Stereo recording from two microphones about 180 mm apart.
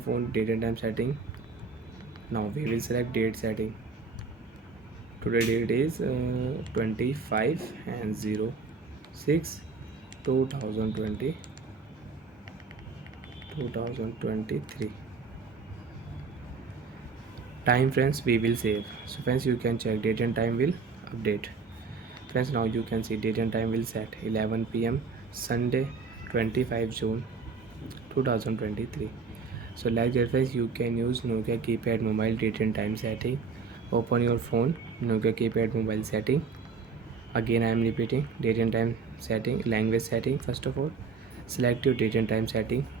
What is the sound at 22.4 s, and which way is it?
Speech, 55° right (ahead or behind).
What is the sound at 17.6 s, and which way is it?
Speech, 55° right (ahead or behind).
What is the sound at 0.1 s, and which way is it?
Speech, 60° right (ahead or behind).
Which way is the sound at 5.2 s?
60° right (ahead or behind).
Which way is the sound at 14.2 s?
60° right (ahead or behind).